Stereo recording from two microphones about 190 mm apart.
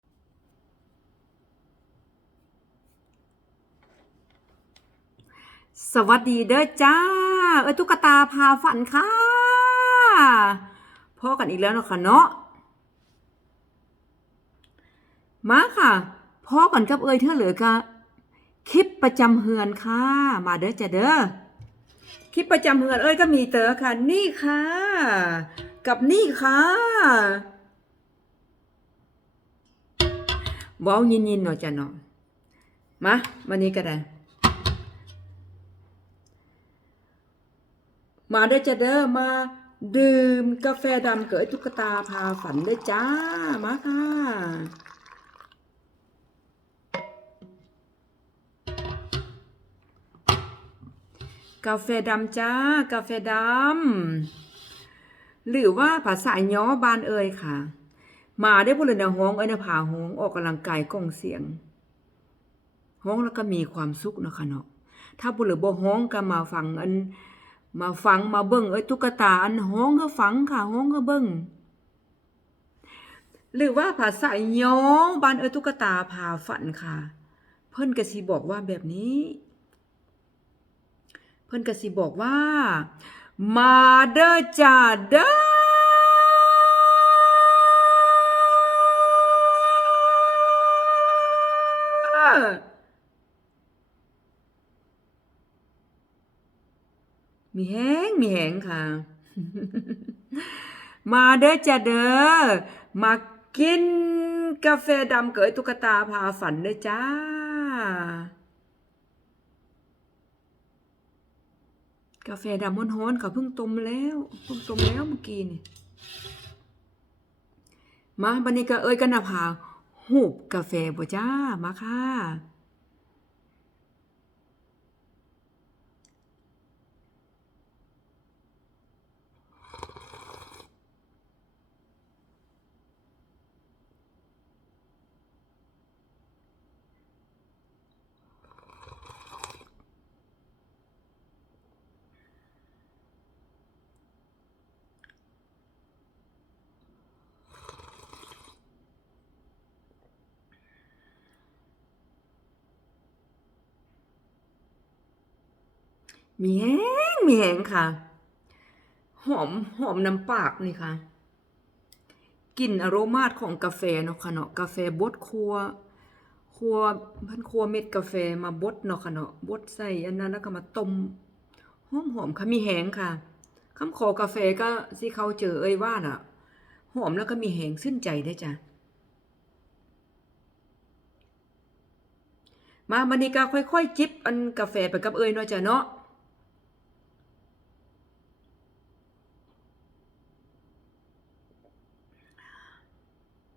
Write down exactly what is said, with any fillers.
สวัสดีเด้อจ้าเอ้ยตุ๊กตาพาฝันค่ะพอกันอีกแล้วเนาะค่ะเนาะมาค่ะพอกันกับเอ้ยเธอเหลือกะคลิปประจำเฮือนค่ะมาเด้อจ้าเด้อคลิปประจำเฮือนเอ้ยก็มีเต๋อค่ะนี่ค่ะกับนี่ค่ะว้าวยินๆเนาะจ้าเนาะมาวันนี้ก็ได้มาได้จะเด้อมาดื่มกาแฟดำเกิดตุ๊กตาพาฝันได้จ้ามาค่ะกาแฟดำจ้ากาแฟดำหรือว่าภาษาย้อบานเอ่ยค่ะมาได้พูดเลยนะห้องเอ้ยนะผ่าห้องออกกำลังกายกล้องเสียงห้องแล้วก็มีความสุขนะคะเนาะถ้าพูดเลยบ่ห้องก็มาฟังอันมาฟังมาเบิ่งเอ้ยตุ๊กตาอันห้องก็ฟังค่ะห้องก็เบิ่งหรือว่าภาษาย้อบ้านเอ้ยตุ๊กตาพาฝันค่ะเพิ่นก็สิบอกว่าแบบนี้เพิ่นก็สิบอกว่ามาเด้อจ้าเด้อมีแห้งมีแห้งค่ะมาเด้อจ้าเด้อมากินกาแฟดำเกิดตุ๊กตาพาฝันเด้อจ้ากาแฟดำร้อนๆค่ะเพิ่งต้มแล้วเพิ่งต้มแล้วเมื่อกี้นี่มาบัดนี้ก็เอ้ยกันนะพาหูบกาแฟบ่จ้ามาค่ะมีแห้งมีแห้งค่ะหอมหอมน้ำปากนี่ค่ะกลิ่นอโรมาของกาแฟเนาะค่ะเนาะกาแฟบดครัวครัวพันครัวเม็ดกาแฟมาบดเนาะค่ะเนาะบดใส่อันนั้นแล้วก็มาต้มหอมหอมค่ะมีแห้งค่ะคำขอกาแฟก็สิเขาเจอเอ้ยว่าน่ะหอมแล้วก็มีแห้งซึ้นใจได้จ้ะมาบัดนี้ก็ค่อยๆจิบอันกาแฟไปกับเอ้ยเนาะจ้ะเนาะ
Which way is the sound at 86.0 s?
10° left (ahead or behind).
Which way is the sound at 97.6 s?
5° left (ahead or behind).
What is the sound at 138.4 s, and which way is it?
Chewing, 10° left (ahead or behind).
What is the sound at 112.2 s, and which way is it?
Speech, 10° left (ahead or behind).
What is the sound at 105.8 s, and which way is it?
A woman's voice, centre (ahead or behind).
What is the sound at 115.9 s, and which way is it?
Filing, 35° right (ahead or behind).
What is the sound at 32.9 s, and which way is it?
A woman's voice, 10° left (ahead or behind).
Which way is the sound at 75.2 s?
10° left (ahead or behind).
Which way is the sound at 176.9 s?
Centre (ahead or behind).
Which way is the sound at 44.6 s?
Centre (ahead or behind).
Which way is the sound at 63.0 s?
10° left (ahead or behind).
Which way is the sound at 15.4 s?
10° left (ahead or behind).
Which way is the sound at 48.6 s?
25° right (ahead or behind).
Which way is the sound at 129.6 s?
10° left (ahead or behind).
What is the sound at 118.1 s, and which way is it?
Speech, 10° left (ahead or behind).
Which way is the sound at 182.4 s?
5° left (ahead or behind).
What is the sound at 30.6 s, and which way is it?
Speech, 10° left (ahead or behind).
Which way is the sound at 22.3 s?
10° left (ahead or behind).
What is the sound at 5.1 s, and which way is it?
A woman's voice, 10° left (ahead or behind).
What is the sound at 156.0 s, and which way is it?
Speech, 10° left (ahead or behind).